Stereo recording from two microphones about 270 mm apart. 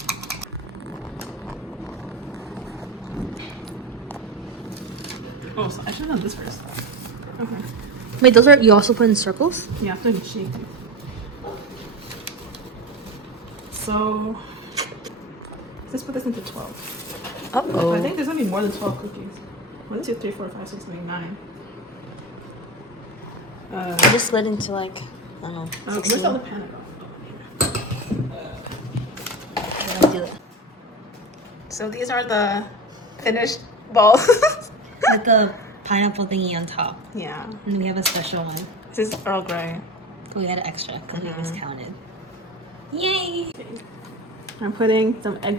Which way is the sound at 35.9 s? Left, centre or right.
Right.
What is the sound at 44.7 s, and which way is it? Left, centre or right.
Speech, centre.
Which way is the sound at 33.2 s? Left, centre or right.
Centre.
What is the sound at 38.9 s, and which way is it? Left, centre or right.
A woman's voice, centre.